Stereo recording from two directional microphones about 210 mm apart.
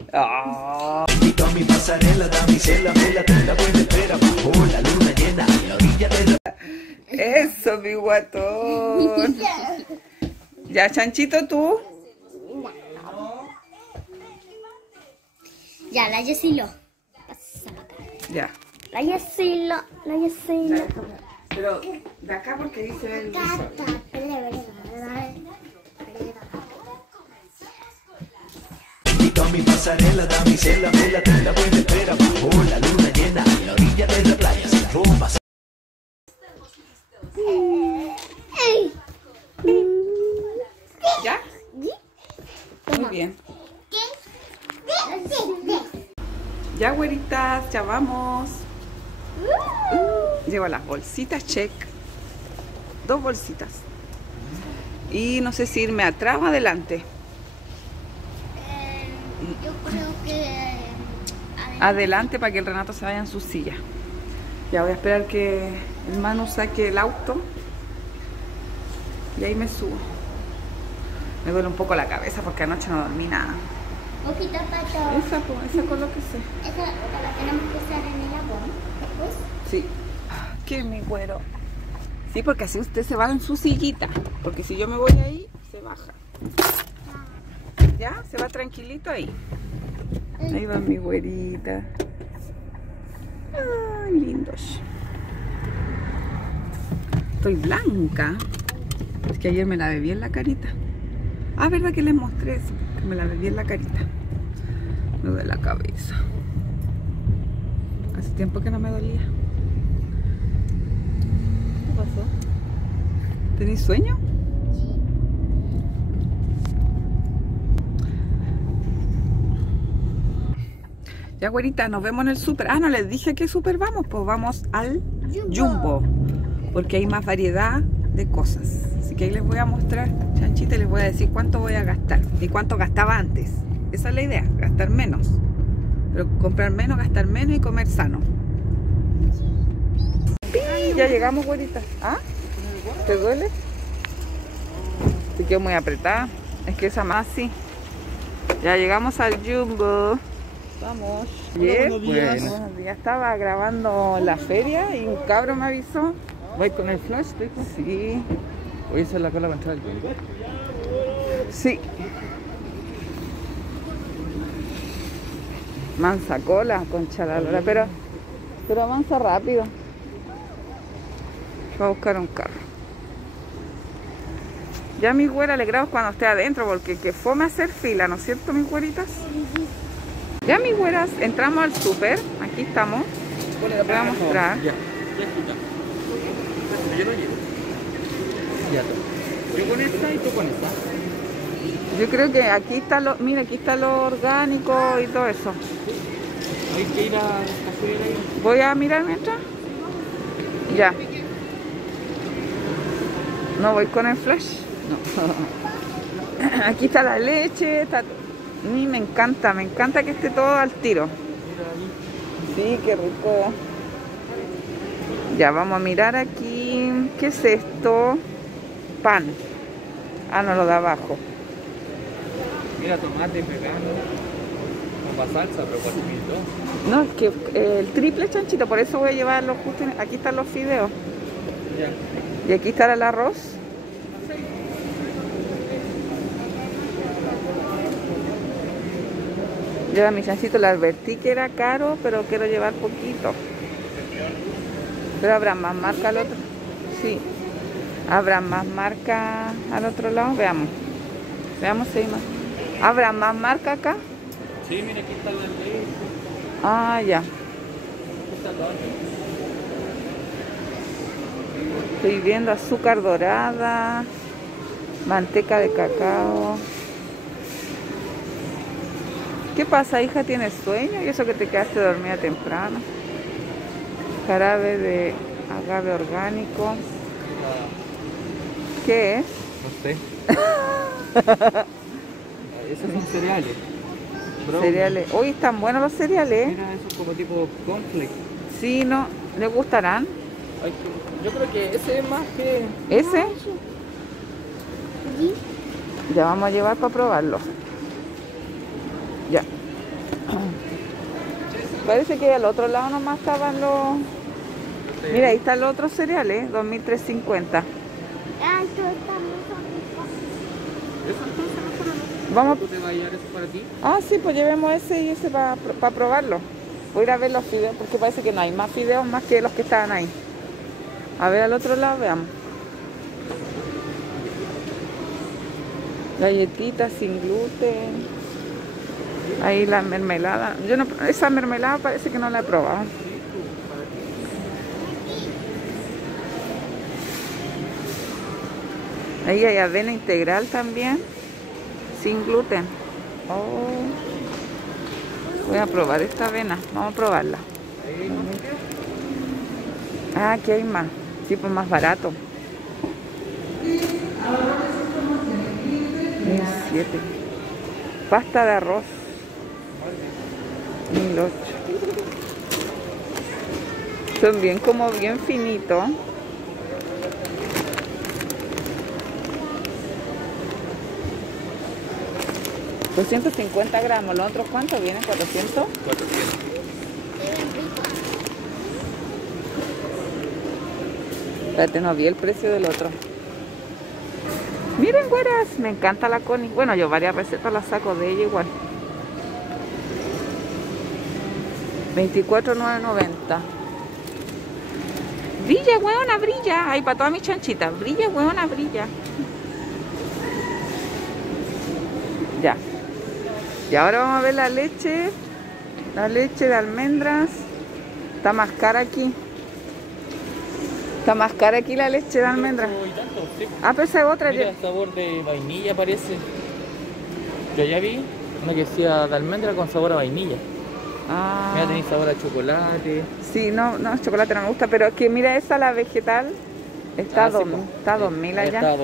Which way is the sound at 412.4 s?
15° right (ahead or behind).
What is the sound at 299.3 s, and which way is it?
Speech, 15° left (ahead or behind).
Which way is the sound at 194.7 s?
10° right (ahead or behind).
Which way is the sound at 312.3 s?
15° right (ahead or behind).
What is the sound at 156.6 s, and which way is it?
Speech, 45° right (ahead or behind).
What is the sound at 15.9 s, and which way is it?
A child's voice, 45° right (ahead or behind).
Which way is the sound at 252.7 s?
10° right (ahead or behind).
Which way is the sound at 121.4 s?
Centre (ahead or behind).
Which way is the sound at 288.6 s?
Centre (ahead or behind).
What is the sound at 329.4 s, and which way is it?
Speech, 10° right (ahead or behind).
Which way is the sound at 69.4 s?
10° right (ahead or behind).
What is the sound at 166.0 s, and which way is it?
Speech, centre (ahead or behind).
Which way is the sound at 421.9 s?
40° left (ahead or behind).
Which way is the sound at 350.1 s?
10° right (ahead or behind).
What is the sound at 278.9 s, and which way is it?
A woman's voice, 10° right (ahead or behind).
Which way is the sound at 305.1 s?
15° right (ahead or behind).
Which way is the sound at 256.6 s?
5° right (ahead or behind).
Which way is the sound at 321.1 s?
15° right (ahead or behind).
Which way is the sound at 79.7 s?
20° right (ahead or behind).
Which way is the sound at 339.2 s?
10° right (ahead or behind).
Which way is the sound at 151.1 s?
40° right (ahead or behind).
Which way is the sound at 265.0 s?
10° right (ahead or behind).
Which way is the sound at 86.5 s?
15° right (ahead or behind).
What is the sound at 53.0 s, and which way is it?
Speech, 10° left (ahead or behind).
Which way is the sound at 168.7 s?
25° left (ahead or behind).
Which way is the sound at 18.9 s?
5° right (ahead or behind).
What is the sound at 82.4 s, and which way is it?
Speech, 10° left (ahead or behind).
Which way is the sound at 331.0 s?
10° right (ahead or behind).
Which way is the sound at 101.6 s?
5° right (ahead or behind).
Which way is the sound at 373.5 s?
35° right (ahead or behind).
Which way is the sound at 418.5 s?
20° left (ahead or behind).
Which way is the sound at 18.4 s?
10° left (ahead or behind).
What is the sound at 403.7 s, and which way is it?
Speech, 5° right (ahead or behind).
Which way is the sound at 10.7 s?
5° right (ahead or behind).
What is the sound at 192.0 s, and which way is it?
Speech, 15° right (ahead or behind).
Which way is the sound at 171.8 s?
5° right (ahead or behind).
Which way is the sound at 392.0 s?
10° right (ahead or behind).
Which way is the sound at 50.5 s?
5° right (ahead or behind).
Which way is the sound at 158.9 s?
45° right (ahead or behind).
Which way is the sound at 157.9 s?
10° right (ahead or behind).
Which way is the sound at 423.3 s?
15° right (ahead or behind).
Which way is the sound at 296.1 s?
10° left (ahead or behind).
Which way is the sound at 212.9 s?
30° right (ahead or behind).